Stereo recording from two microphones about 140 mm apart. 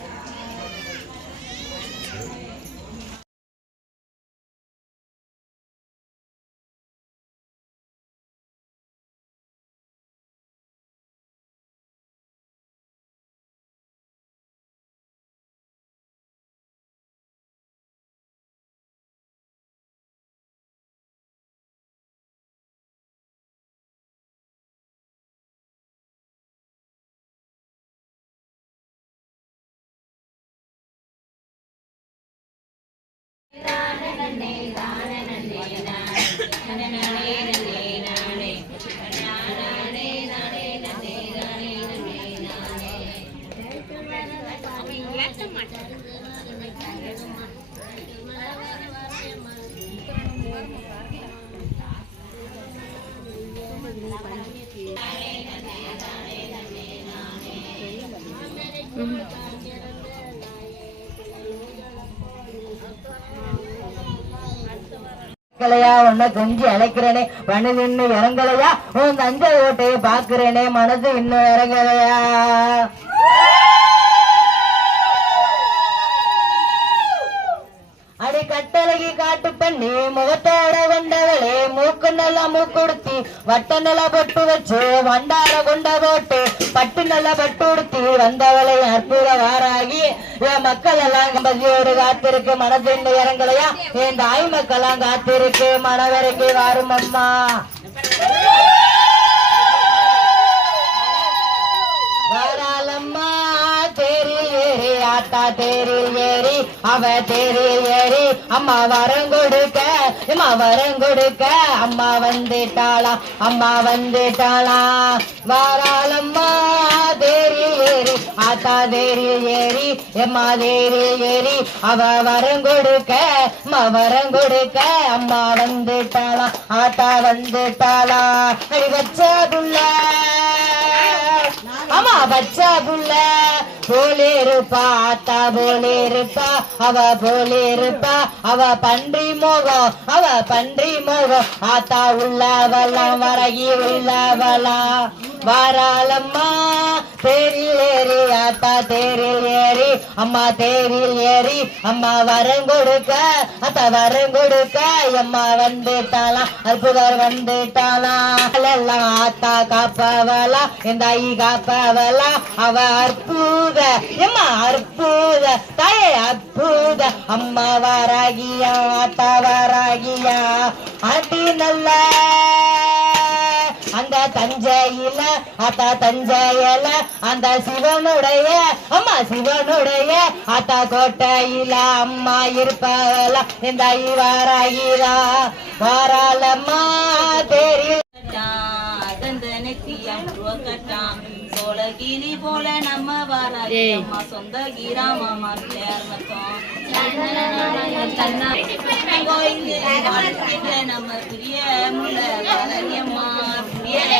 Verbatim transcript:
உன்னை கொஞ்சி அழைக்கிறேனே மனது இன்னும் இறங்கலையா உன் தஞ்சை ஓட்டையை பாக்குறேனே மனது இன்னும் இறங்கலையா அடி கட்டழகி காட்டு பண்ணி முகத்தோட கொண்டவளே மூக்கு நல்லா மூக்குடுத்தி வட்ட நல்லா பொட்டு வச்சு வண்டார கொண்ட போட்டு பட்டு நல்லா பட்டு உடுத்தி வந்தவளை அற்புத வாராகி என் மக்கள் எல்லாம் பசியோடு காத்திருக்கு மனது இன்னும் இறங்கலையா என் தாய் மக்கள் காத்திருக்கு மனவரங்கி வாரும் அம்மா வாராளம்மா தேரில் ஏறி ஆத்தா தேரில் ஏறி அவ தேரில் ஏறி அம்மா வரம் கொடுக்க அம்மா வரம் கொடுக்க அம்மா வந்துட்டாளா அம்மா வந்துட்டாளா வாராளம்மா தேரில் ஏறி ஆத்தா தேரில் ஏறி எம்மா தேரில் ஏறி அவ வரம் கொடுக்க அம்மா வரம் கொடுக்க அம்மா வந்துட்டாளா ஆத்தா வந்துட்டாளா அடி வச்சா புள்ள அம்மா பச்சா புள்ள போலே இருப்பா ஆத்தா போலே இருப்பா அவ போலே இருப்பா அவ பன்றி மோகம் அவ பன்றி மோகம் ஆத்தா உள்ளவலாம் வரகி உள்ளவளா வாராளம்மா தேரில் ஏறி ஆத்தா தேரில் ஏறி அம்மா தேரில் ஏறி அம்மா வரம் கொடுக்க அத்தா வரம் கொடுக்க அம்மா வந்துட்டாளா அற்புதர் வந்துட்டாளா எல்லாம் ஆத்தா காப்பவளா என் தாயி காப்பவளா அவ அற்புத எம்மா அற்புத தாயே அற்புத அம்மா வாராகியா ஆத்தா வாராகியா ஆட்டி நல்ல அந்த தஞ்சையில ஆத்தா தஞ்சையில அந்த சிவனுடைய அம்மா சிவனுடைய ஆத்தா கோட்டையில அம்மா இருப்பவளா இந்த வாராகிரா வாராளம்மா தேரி சோழகிரி போல நம்ம வாராகி அம்மா சொந்த கிராமமா நம்ம பிரிய முள்ள வாராகி அம்மா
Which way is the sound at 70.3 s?
5° left (ahead or behind).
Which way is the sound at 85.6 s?
10° right (ahead or behind).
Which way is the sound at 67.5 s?
10° left (ahead or behind).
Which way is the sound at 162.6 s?
5° right (ahead or behind).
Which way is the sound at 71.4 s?
30° left (ahead or behind).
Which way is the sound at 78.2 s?
15° right (ahead or behind).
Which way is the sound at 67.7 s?
10° right (ahead or behind).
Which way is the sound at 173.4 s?
5° right (ahead or behind).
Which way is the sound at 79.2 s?
25° right (ahead or behind).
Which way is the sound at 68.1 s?
10° right (ahead or behind).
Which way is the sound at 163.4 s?
20° right (ahead or behind).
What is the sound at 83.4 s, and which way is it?
A man's voice, centre (ahead or behind).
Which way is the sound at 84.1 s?
10° right (ahead or behind).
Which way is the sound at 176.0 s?
10° right (ahead or behind).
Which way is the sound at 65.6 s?
5° right (ahead or behind).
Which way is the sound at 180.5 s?
5° right (ahead or behind).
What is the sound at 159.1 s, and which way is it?
Speech, 10° right (ahead or behind).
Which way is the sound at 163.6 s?
10° right (ahead or behind).